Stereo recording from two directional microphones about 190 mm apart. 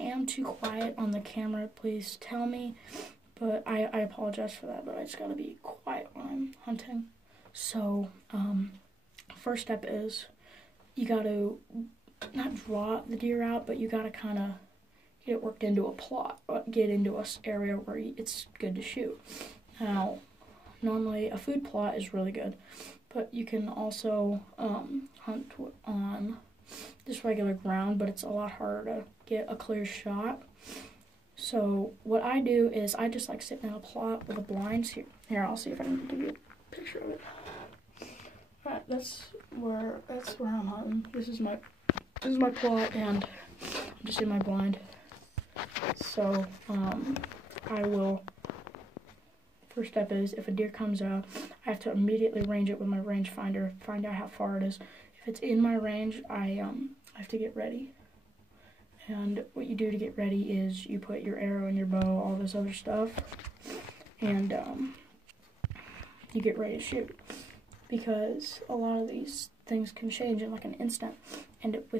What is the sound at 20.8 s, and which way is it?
Speech, centre (ahead or behind).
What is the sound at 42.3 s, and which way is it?
Speech, 10° left (ahead or behind).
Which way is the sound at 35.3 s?
5° right (ahead or behind).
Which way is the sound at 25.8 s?
5° right (ahead or behind).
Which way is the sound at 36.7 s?
55° left (ahead or behind).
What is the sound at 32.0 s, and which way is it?
Speech, 5° right (ahead or behind).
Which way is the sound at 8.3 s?
Centre (ahead or behind).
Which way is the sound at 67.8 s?
20° right (ahead or behind).